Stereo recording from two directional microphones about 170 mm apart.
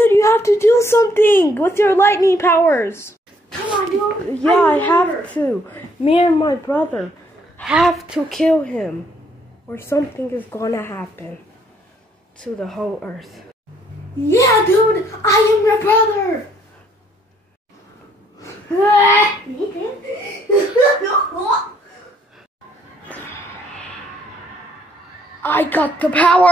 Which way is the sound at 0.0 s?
15° left (ahead or behind).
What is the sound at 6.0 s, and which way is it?
Speech, 30° left (ahead or behind).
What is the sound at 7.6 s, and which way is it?
A woman's voice, centre (ahead or behind).